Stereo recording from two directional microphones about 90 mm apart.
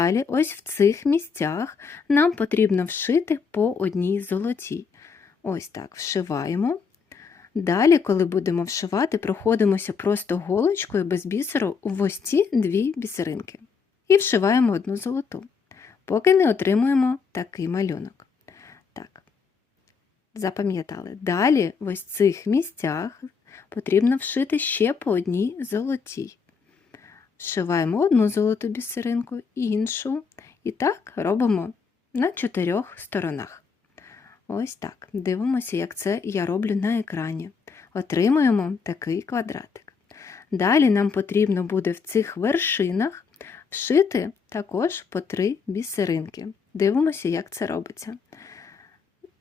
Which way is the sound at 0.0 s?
35° left (ahead or behind).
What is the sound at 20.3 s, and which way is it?
A woman's voice, 35° left (ahead or behind).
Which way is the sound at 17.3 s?
35° left (ahead or behind).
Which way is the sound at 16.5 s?
25° left (ahead or behind).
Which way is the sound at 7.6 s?
35° left (ahead or behind).